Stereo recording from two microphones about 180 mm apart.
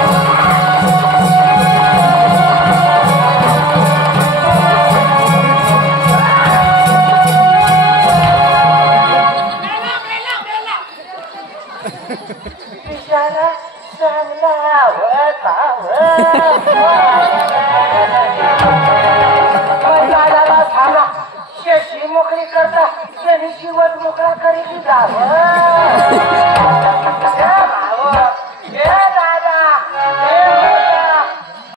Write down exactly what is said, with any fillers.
Bicara sebelah tawa, मैदानाला थांबा शेशी मोकळी करता त्यांनी जीवन मोकळा करी जावं.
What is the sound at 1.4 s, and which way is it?
Music, 20° right (ahead or behind).